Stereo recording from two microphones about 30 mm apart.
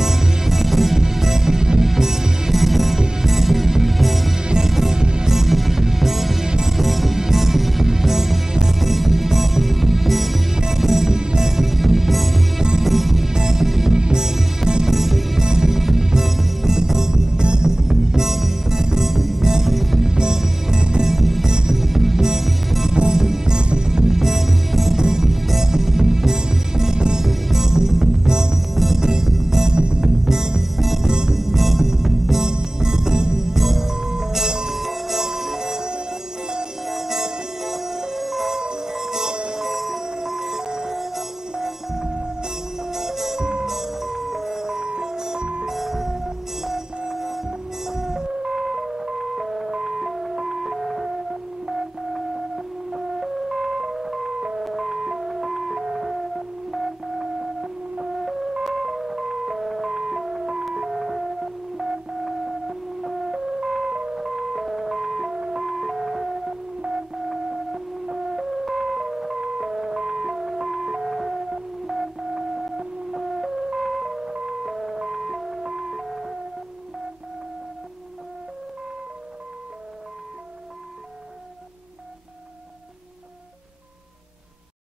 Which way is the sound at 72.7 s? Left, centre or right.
Right.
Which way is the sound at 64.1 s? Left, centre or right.
Centre.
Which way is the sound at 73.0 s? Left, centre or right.
Centre.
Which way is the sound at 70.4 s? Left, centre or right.
Centre.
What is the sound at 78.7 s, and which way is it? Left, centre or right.
Vehicle, right.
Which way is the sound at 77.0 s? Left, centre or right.
Right.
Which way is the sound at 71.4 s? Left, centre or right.
Centre.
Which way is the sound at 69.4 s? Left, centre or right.
Right.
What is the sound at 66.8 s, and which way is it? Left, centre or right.
Music, right.